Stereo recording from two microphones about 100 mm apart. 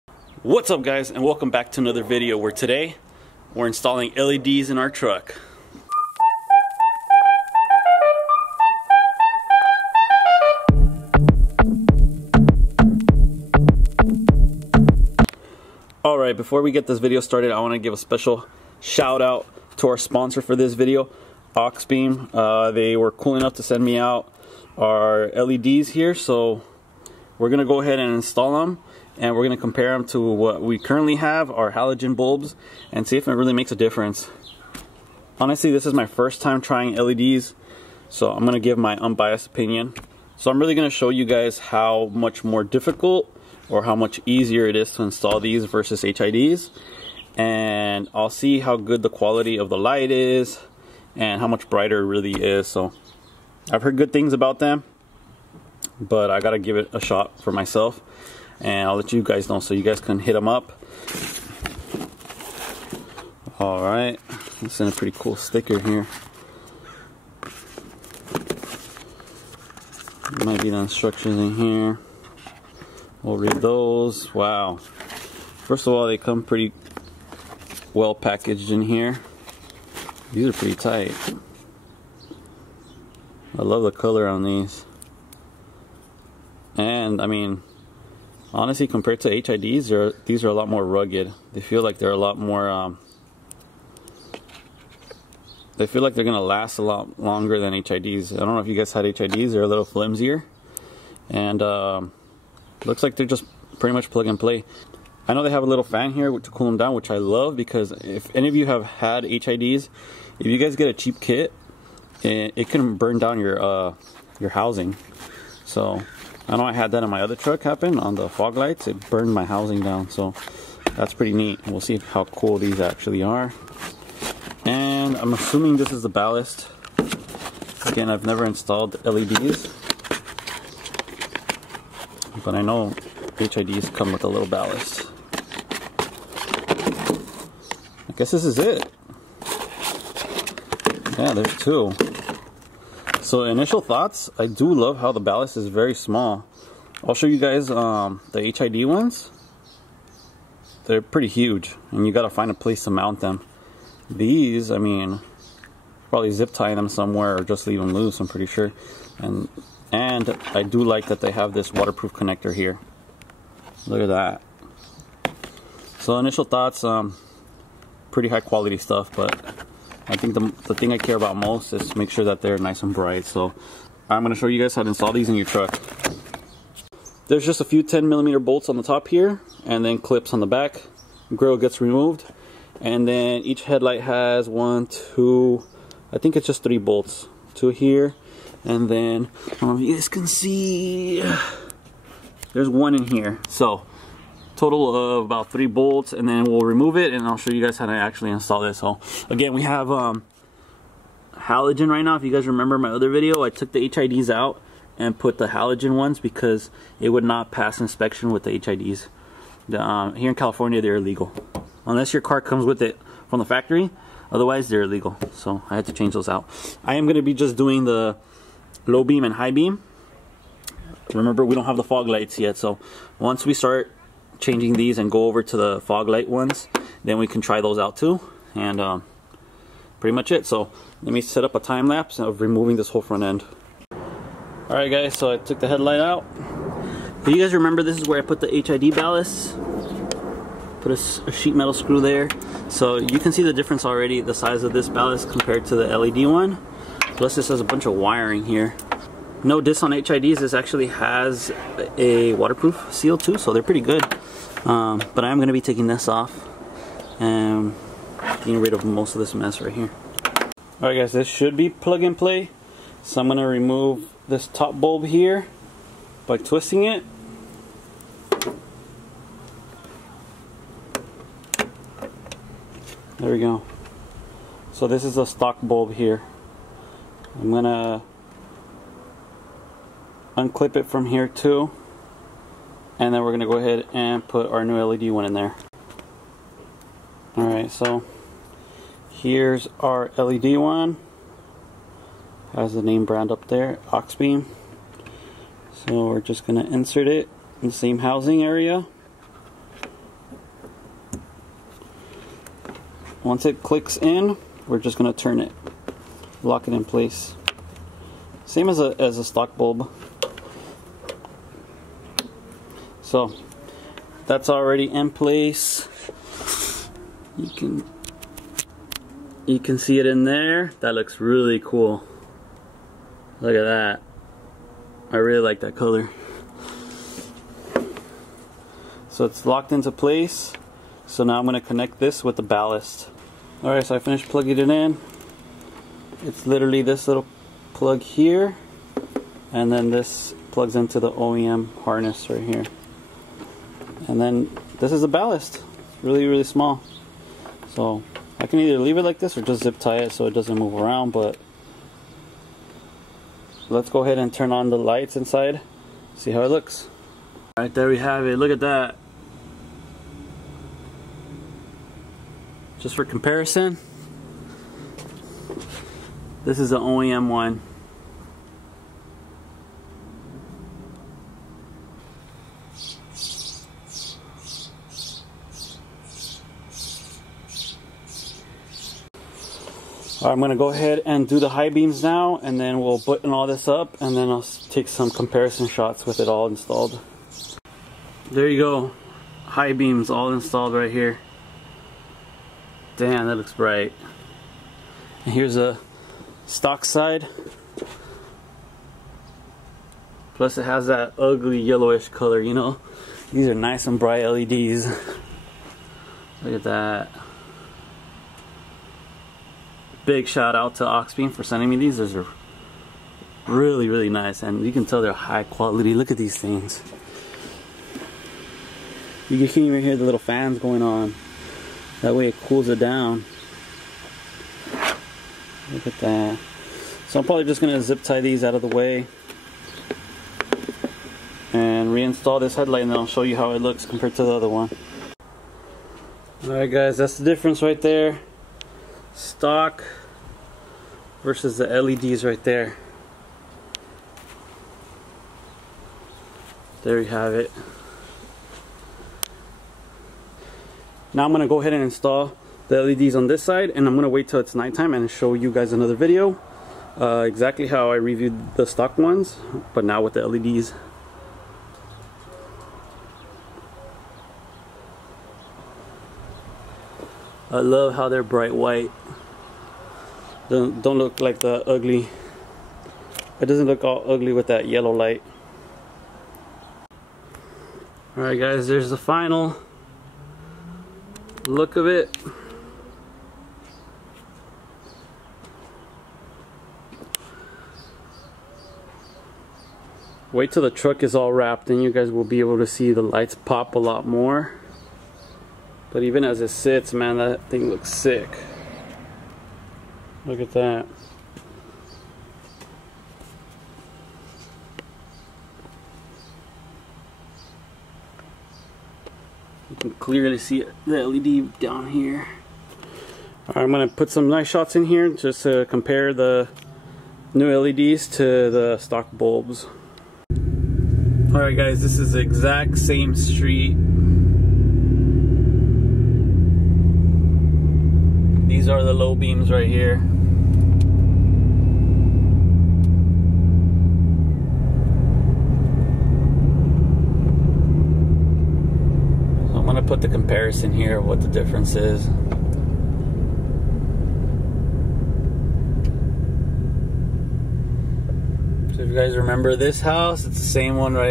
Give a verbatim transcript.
What's up guys, and welcome back to another video where today we're installing L E Ds in our truck. Alright, before we get this video started, I want to give a special shout out to our sponsor for this video, Auxbeam. Uh, they were cool enough to send me out our L E Ds here, so we're going to go ahead and install them. And we're going to compare them to what we currently have, our halogen bulbs, and see if it really makes a difference. Honestly, this is my first time trying L E Ds, so I'm going to give my unbiased opinion. So I'm really going to show you guys how much more difficult or how much easier it is to install these versus H I Ds. And I'll see how good the quality of the light is and how much brighter it really is. So I've heard good things about them, but I got to give it a shot for myself. And I'll let you guys know so you guys can hit them up. Alright, this is a pretty cool sticker here. Might be the instructions in here. We'll read those. Wow. First of all, they come pretty well packaged in here. These are pretty tight. I love the color on these. And I mean, honestly, compared to H I Ds, they're, these are a lot more rugged. They feel like they're a lot more, um, they feel like they're going to last a lot longer than H I Ds. I don't know if you guys had H I Ds, they're a little flimsier. And um, looks like they're just pretty much plug and play. I know they have a little fan here to cool them down, which I love, because if any of you have had H I Ds, if you guys get a cheap kit, it, it can burn down your, uh, your housing. So I know I had that in my other truck happen on the fog lights. It burned my housing down, so that's pretty neat. We'll see how cool these actually are. And I'm assuming this is the ballast. Again, I've never installed L E Ds, but I know H I Ds come with a little ballast. I guess this is it. Yeah, there's two. So initial thoughts, I do love how the ballast is very small. I'll show you guys um, the H I D ones. They're pretty huge, and you gotta find a place to mount them. These, I mean, probably zip tie them somewhere or just leave them loose, I'm pretty sure. And and I do like that they have this waterproof connector here. Look at that. So initial thoughts, um, pretty high quality stuff, but I think the, the thing I care about most is to make sure that they're nice and bright. So I'm going to show you guys how to install these in your truck. There's just a few ten millimeter bolts on the top here, and then clips on the back. Grill gets removed, and then each headlight has one, two, I think it's just three bolts. Two here, and then um, you guys can see there's one in here. So total of about three bolts, and then we'll remove it and I'll show you guys how to actually install this. So again, we have um, halogen right now. If you guys remember my other video, I took the H I Ds out and put the halogen ones because it would not pass inspection with the H I Ds. The, um, here in California, they're illegal unless your car comes with it from the factory. Otherwise, they're illegal, so I had to change those out. I am going to be just doing the low beam and high beam. Remember, we don't have the fog lights yet, so once we start changing these and go over to the fog light ones, then we can try those out too. And um, pretty much it. So let me set up a time lapse of removing this whole front end. Alright guys, so I took the headlight out. Do you guys remember this is where I put the H I D ballast? Put a, a sheet metal screw there. So you can see the difference already, the size of this ballast compared to the L E D one. Plus this has a bunch of wiring here. No diss on H I Ds, this actually has a waterproof seal too, so they're pretty good. Um, but I am going to be taking this off and getting rid of most of this mess right here. Alright guys, this should be plug and play. So I'm going to remove this top bulb here by twisting it. There we go. So this is a stock bulb here. I'm going to unclip it from here too, and then we're going to go ahead and put our new L E D one in there. Alright, so here's our L E D one. Has the name brand up there, Auxbeam. So we're just going to insert it in the same housing area. Once it clicks in, we're just going to turn it, lock it in place. Same as a, as a stock bulb. So that's already in place. You can you can see it in there. That looks really cool. Look at that. I really like that color. So it's locked into place. So now I'm going to connect this with the ballast. Alright, so I finished plugging it in. It's literally this little plug here, and then this plugs into the O E M harness right here. And then this is the ballast. It's really, really small. So I can either leave it like this or just zip tie it so it doesn't move around, but let's go ahead and turn on the lights inside, see how it looks. Alright, there we have it. Look at that. Just for comparison, this is the O E M one. Alright, I'm going to go ahead and do the high beams now, and then we'll button all this up, and then I'll take some comparison shots with it all installed. There you go. High beams all installed right here. Damn, that looks bright. And here's a stock side. Plus it has that ugly yellowish color, you know. These are nice and bright L E Ds. Look at that. Big shout out to Auxbeam for sending me these. These are really, really nice, and you can tell they're high quality. Look at these things. You can even hear the little fans going on. That way it cools it down. Look at that. So I'm probably just going to zip tie these out of the way and reinstall this headlight, and then I'll show you how it looks compared to the other one. Alright guys, that's the difference right there. Stock versus the L E Ds right there. There you have it. Now I'm going to go ahead and install the L E Ds on this side, and I'm going to wait till it's nighttime and show you guys another video uh, exactly how I reviewed the stock ones, but now with the L E Ds. I love how they're bright white. Don't, don't look like the ugly. It doesn't look all ugly with that yellow light. Alright guys, there's the final look of it. Wait till the truck is all wrapped and you guys will be able to see the lights pop a lot more. But even as it sits, man, that thing looks sick. Look at that. You can clearly see the L E D down here. I'm going to put some nice shots in here just to compare the new L E Ds to the stock bulbs. Alright guys, this is the exact same street. These are the low beams right here. So I'm going to put the comparison here of what the difference is. So if you guys remember this house, it's the same one right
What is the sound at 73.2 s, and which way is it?
Speech, 55° left (ahead or behind).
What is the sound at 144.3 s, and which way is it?
Speech, 40° left (ahead or behind).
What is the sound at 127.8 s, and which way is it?
Speech, 30° left (ahead or behind).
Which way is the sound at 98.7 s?
30° left (ahead or behind).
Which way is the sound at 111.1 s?
40° left (ahead or behind).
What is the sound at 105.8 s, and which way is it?
Speech, 45° left (ahead or behind).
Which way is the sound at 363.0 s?
45° left (ahead or behind).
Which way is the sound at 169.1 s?
10° left (ahead or behind).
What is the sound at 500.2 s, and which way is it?
Speech, 5° left (ahead or behind).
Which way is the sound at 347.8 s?
70° left (ahead or behind).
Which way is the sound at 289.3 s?
15° left (ahead or behind).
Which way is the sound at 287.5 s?
15° left (ahead or behind).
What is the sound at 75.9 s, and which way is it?
Speech, 50° left (ahead or behind).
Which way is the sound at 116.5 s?
55° left (ahead or behind).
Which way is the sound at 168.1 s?
30° left (ahead or behind).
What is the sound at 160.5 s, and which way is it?
Speech, 45° left (ahead or behind).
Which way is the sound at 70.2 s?
15° left (ahead or behind).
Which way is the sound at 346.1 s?
50° left (ahead or behind).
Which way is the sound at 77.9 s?
50° left (ahead or behind).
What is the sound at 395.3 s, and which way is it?
Speech, 60° left (ahead or behind).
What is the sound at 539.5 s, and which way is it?
Speech, 15° left (ahead or behind).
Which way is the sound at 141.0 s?
25° left (ahead or behind).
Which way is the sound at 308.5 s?
40° left (ahead or behind).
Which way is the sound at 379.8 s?
20° left (ahead or behind).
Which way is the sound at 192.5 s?
5° left (ahead or behind).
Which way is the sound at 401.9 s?
25° left (ahead or behind).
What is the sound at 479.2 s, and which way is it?
Speech, 5° left (ahead or behind).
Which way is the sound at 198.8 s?
70° left (ahead or behind).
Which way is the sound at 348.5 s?
50° left (ahead or behind).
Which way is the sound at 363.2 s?
65° left (ahead or behind).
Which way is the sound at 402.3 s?
45° left (ahead or behind).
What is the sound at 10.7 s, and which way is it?
Music, centre (ahead or behind).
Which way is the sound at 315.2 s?
60° left (ahead or behind).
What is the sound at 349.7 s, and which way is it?
Speech, 55° left (ahead or behind).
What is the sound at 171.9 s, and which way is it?
Speech, 35° left (ahead or behind).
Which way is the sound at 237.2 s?
Centre (ahead or behind).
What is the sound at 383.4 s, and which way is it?
Speech, 15° left (ahead or behind).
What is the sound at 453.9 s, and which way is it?
Speech, 20° left (ahead or behind).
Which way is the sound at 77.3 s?
5° right (ahead or behind).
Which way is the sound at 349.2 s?
35° left (ahead or behind).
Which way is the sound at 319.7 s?
15° left (ahead or behind).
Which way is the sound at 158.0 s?
40° left (ahead or behind).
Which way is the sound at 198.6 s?
30° left (ahead or behind).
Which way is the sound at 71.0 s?
30° left (ahead or behind).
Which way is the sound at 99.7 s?
45° left (ahead or behind).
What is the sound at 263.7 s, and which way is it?
Speech, 15° left (ahead or behind).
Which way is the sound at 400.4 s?
10° left (ahead or behind).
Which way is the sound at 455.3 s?
Centre (ahead or behind).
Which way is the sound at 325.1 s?
20° left (ahead or behind).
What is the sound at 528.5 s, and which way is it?
Speech, 10° left (ahead or behind).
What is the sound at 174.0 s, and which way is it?
Speech, 10° left (ahead or behind).